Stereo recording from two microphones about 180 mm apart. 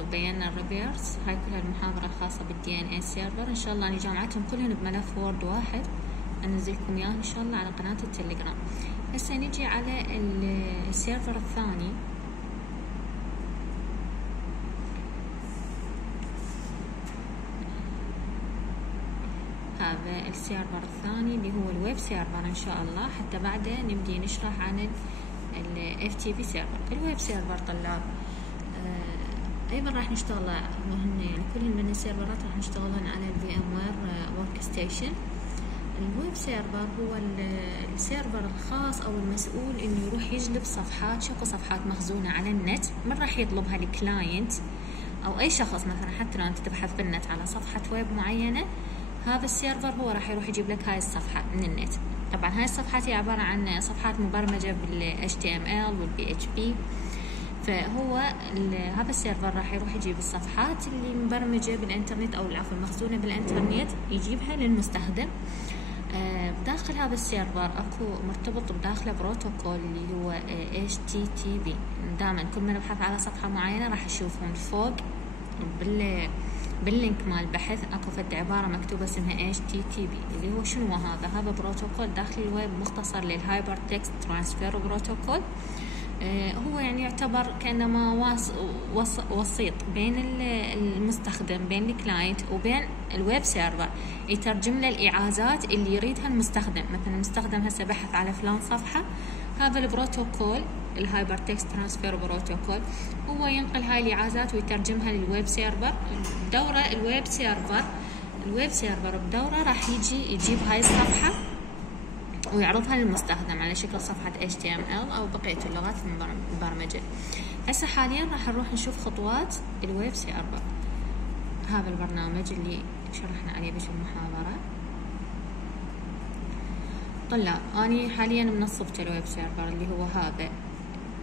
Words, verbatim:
بينا الريفيرس. هاي كلها المحاضرة الخاصة بالدي ان اي سيرفر. ان شاء الله اني جامعتهم كلهم بملف وورد واحد، انزلكم اياه ان شاء الله على قناة التليجرام. هسه نجي على السيرفر الثاني. هذا السيرفر الثاني اللي هو الويب سيرفر ان شاء الله، حتى بعده نبدي نشرح عن ال إف تي بي سيرفر. الويب سيرفر طلاب آه ايضا راح نشتغل مهن يعني كلهن من السيرفرات راح نشتغلن على الفي ام وير ورك ستيشن. الويب سيرفر هو السيرفر الخاص او المسؤول انه يروح يجلب صفحات، شكو صفحات مخزونة على النت، من راح يطلبها الكلاينت او اي شخص. مثلا حتى لو انت تبحث بالنت على صفحة ويب معينة، هذا السيرفر هو راح يروح يجيب لك هاي الصفحة من النت. طبعا هاي الصفحات هي عبارة عن صفحات مبرمجة بال إتش تي إم إل وال بي إتش بي، فهو هذا السيرفر راح يروح يجيب الصفحات اللي مبرمجة بالانترنت او العفو المخزونة بالانترنت، يجيبها للمستخدم. بداخل هذا السيرفر اكو مرتبط بداخله بروتوكول اللي هو إتش تي تي بي. دائما كل ما نبحث على صفحة معينة راح تشوفون فوق بال باللينك مال البحث اكو فد عبارة مكتوبة اسمها إتش تي تي بي. اللي هو شنو هذا؟ هذا بروتوكول داخل الويب مختصر للهايبر تكست ترانسفير بروتوكول. آه هو يعني يعتبر كأنما واس وص وسيط بين المستخدم، بين الكلاينت وبين الويب سيرفر، يترجم له الإعازات اللي يريدها المستخدم. مثلا المستخدم هسه بحث على فلان صفحة، هذا البروتوكول الهايبر تكست ترانسفير بروتوكول هو ينقل هاي الإعازات ويترجمها للويب سيرفر. بدورة الويب سيرفر الويب سيرفر بدورة راح يجي يجيب هاي الصفحة ويعرضها للمستخدم على شكل صفحة إتش تي إم إل أو بقية اللغات المبرمجة. هسه حاليا راح نروح نشوف خطوات الويب سيرفر. هذا البرنامج اللي شرحنا عليه بش المحاضرة. طلاب أنا حاليا منصبت الويب سيرفر اللي هو هذا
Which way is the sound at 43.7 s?
70° right (ahead or behind).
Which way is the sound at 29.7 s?
90° right.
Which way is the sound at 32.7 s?
90° right.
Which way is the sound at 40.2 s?
65° right (ahead or behind).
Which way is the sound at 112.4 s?
70° right (ahead or behind).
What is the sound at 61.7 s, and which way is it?
A woman's voice, 75° right (ahead or behind).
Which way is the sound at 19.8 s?
70° right (ahead or behind).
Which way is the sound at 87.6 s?
70° right (ahead or behind).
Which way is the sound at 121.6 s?
70° right (ahead or behind).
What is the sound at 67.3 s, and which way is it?
Speech, 70° right (ahead or behind).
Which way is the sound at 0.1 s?
65° right (ahead or behind).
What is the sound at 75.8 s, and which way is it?
Speech, 75° right (ahead or behind).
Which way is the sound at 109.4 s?
70° right (ahead or behind).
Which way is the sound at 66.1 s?
70° right (ahead or behind).